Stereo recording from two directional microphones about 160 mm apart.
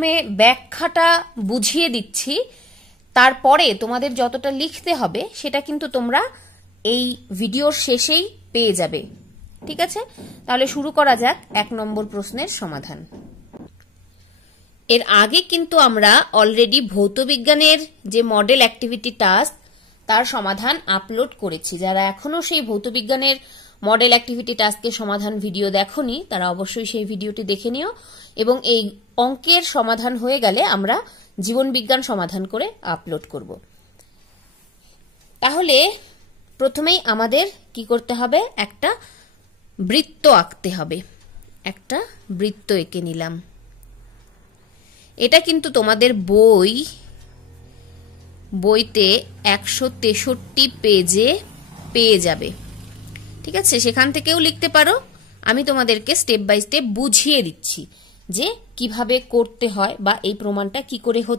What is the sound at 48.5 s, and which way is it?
A woman's voice, 65° left (ahead or behind).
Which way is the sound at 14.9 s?
40° left (ahead or behind).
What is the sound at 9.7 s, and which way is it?
A woman's voice, 5° left (ahead or behind).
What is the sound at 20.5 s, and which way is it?
Speech, 25° left (ahead or behind).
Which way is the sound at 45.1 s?
60° left (ahead or behind).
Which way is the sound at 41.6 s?
60° left (ahead or behind).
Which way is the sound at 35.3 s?
35° left (ahead or behind).